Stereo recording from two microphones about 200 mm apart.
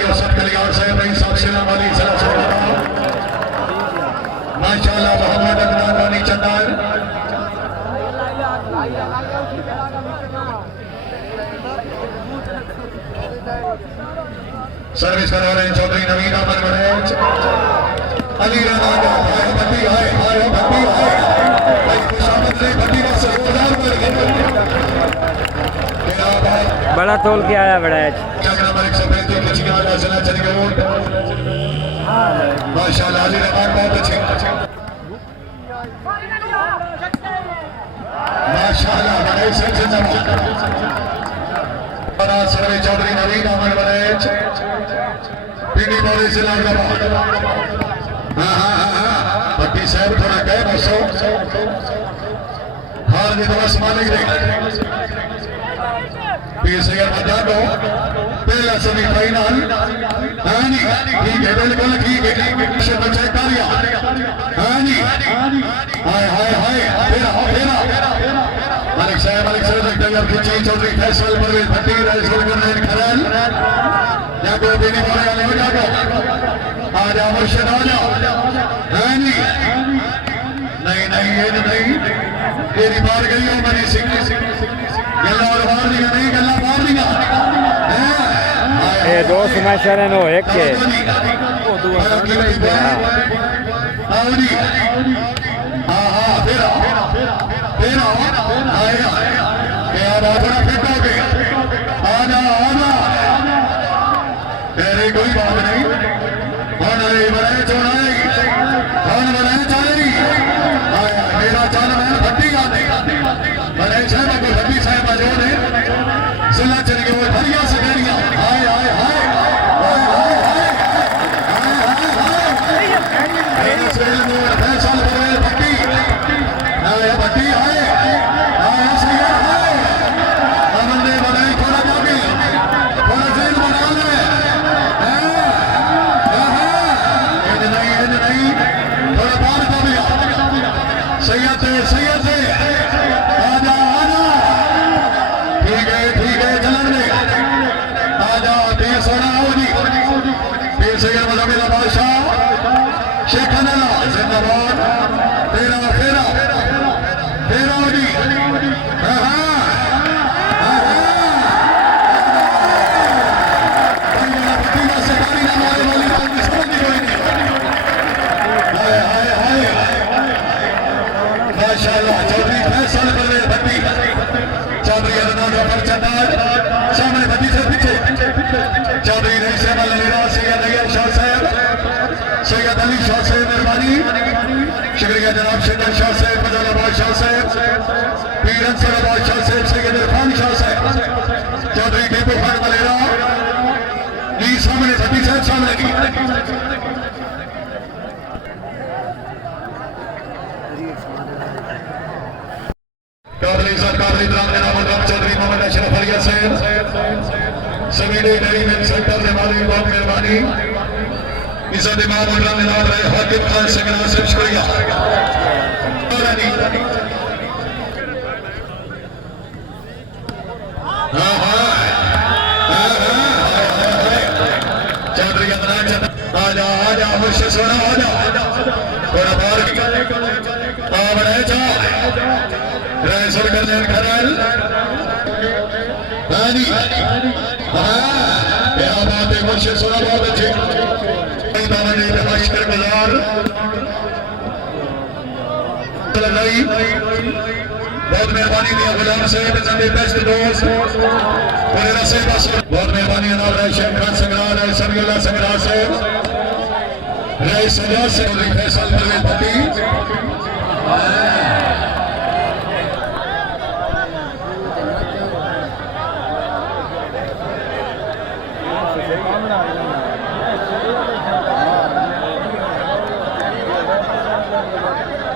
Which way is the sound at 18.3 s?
60° right (ahead or behind).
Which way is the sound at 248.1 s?
50° right (ahead or behind).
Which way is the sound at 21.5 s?
60° right (ahead or behind).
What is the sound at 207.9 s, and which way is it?
A man's voice, 40° right (ahead or behind).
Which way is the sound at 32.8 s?
55° right (ahead or behind).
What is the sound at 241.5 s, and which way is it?
Vehicle, 40° right (ahead or behind).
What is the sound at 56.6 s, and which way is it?
A man's voice, 50° right (ahead or behind).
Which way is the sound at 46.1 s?
55° right (ahead or behind).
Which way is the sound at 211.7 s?
45° right (ahead or behind).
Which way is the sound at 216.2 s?
45° right (ahead or behind).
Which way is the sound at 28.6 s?
50° right (ahead or behind).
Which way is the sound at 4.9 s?
55° right (ahead or behind).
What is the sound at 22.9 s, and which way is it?
Run, 60° right (ahead or behind).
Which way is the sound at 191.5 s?
55° right (ahead or behind).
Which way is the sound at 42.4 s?
50° right (ahead or behind).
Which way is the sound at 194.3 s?
55° right (ahead or behind).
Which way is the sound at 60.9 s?
55° right (ahead or behind).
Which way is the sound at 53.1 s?
55° right (ahead or behind).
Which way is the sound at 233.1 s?
45° right (ahead or behind).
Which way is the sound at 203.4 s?
40° right (ahead or behind).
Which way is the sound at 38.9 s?
55° right (ahead or behind).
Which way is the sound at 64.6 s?
55° right (ahead or behind).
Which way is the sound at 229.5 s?
45° right (ahead or behind).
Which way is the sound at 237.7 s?
60° right (ahead or behind).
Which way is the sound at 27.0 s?
Centre (ahead or behind).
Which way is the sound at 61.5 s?
35° right (ahead or behind).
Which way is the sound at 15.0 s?
60° right (ahead or behind).